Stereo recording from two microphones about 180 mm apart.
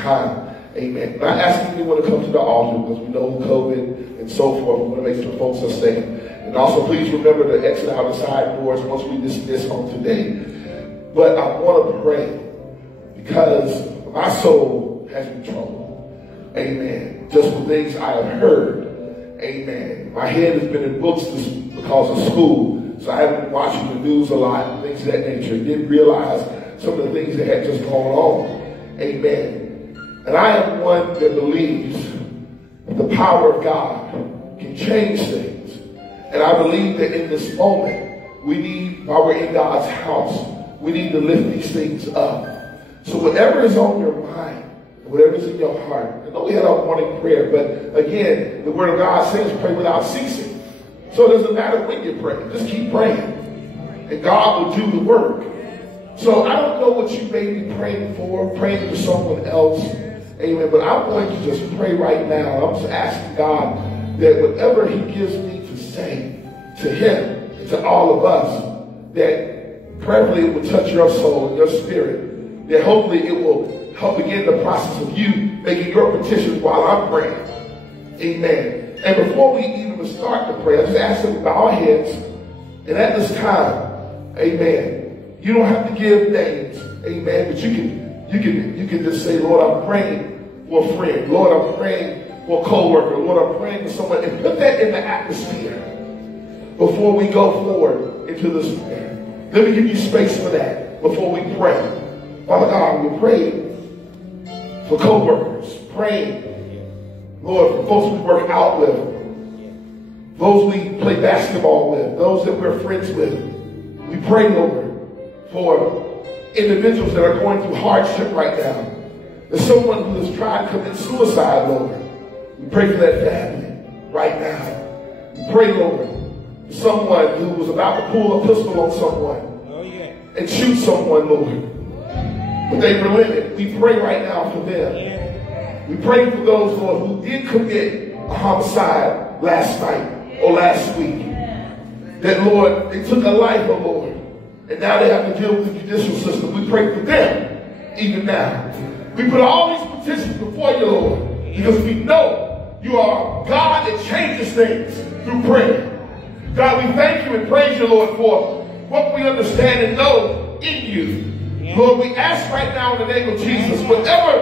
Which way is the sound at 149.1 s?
Centre (ahead or behind).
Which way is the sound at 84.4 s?
Centre (ahead or behind).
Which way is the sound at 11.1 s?
5° right (ahead or behind).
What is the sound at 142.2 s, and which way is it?
Speech, centre (ahead or behind).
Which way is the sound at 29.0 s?
10° right (ahead or behind).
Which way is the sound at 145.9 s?
5° right (ahead or behind).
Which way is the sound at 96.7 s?
5° right (ahead or behind).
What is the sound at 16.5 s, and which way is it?
A man's voice, 10° right (ahead or behind).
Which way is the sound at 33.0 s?
5° right (ahead or behind).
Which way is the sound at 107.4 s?
5° right (ahead or behind).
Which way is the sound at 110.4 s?
5° right (ahead or behind).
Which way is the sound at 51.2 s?
5° right (ahead or behind).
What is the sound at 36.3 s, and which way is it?
A man's voice, 5° right (ahead or behind).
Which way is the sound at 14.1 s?
10° right (ahead or behind).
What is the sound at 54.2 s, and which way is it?
A man's voice, 5° right (ahead or behind).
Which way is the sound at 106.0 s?
Centre (ahead or behind).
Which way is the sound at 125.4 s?
5° right (ahead or behind).